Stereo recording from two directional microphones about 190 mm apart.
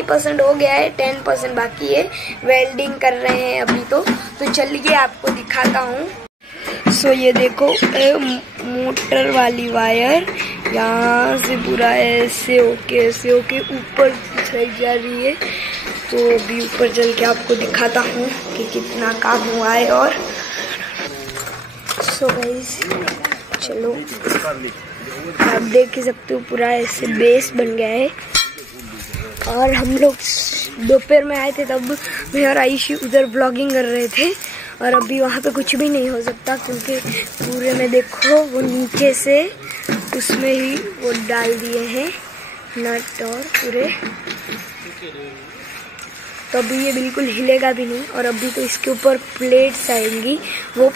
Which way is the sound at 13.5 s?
15° right (ahead or behind).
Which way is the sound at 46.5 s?
15° right (ahead or behind).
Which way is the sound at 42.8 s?
15° right (ahead or behind).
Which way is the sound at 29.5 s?
15° left (ahead or behind).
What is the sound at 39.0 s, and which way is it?
Speech, 15° left (ahead or behind).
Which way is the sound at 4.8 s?
10° right (ahead or behind).